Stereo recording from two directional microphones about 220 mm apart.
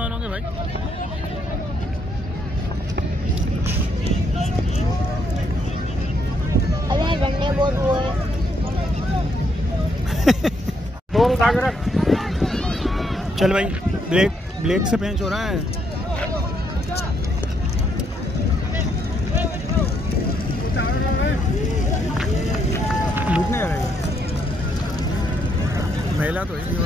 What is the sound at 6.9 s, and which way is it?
Vehicle, 20° right (ahead or behind).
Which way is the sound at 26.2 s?
5° right (ahead or behind).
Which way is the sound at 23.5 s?
10° left (ahead or behind).